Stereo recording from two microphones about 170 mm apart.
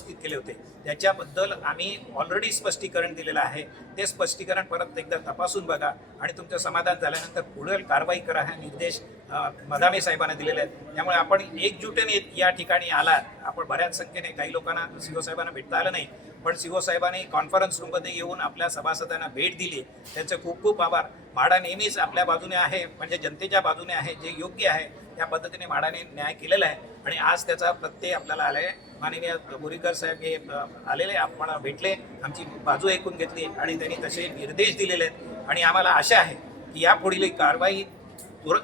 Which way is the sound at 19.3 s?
15° left (ahead or behind).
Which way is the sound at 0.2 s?
15° left (ahead or behind).